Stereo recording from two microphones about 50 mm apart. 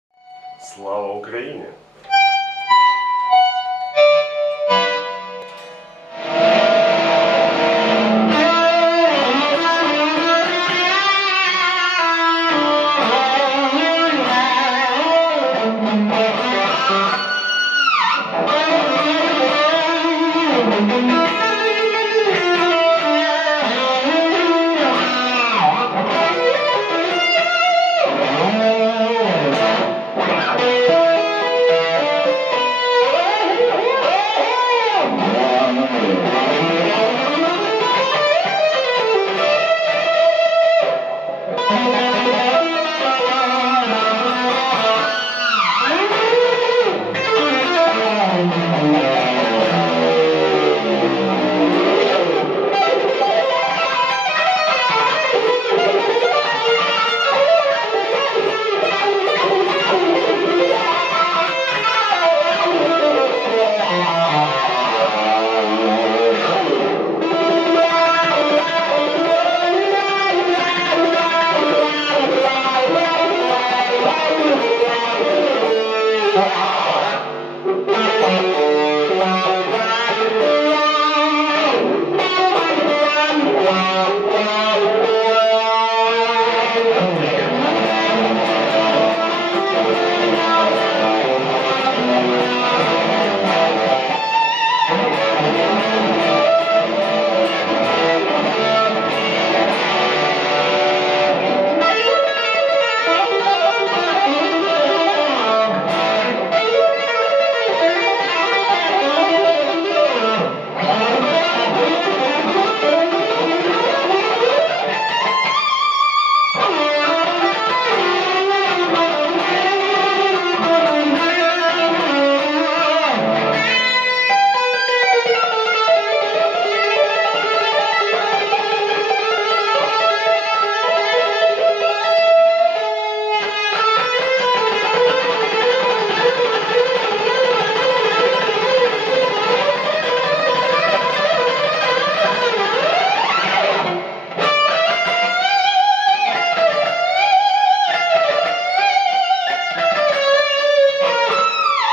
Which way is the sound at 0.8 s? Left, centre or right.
Centre.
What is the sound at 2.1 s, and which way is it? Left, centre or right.
Music, left.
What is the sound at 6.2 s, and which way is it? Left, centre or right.
Vehicle, left.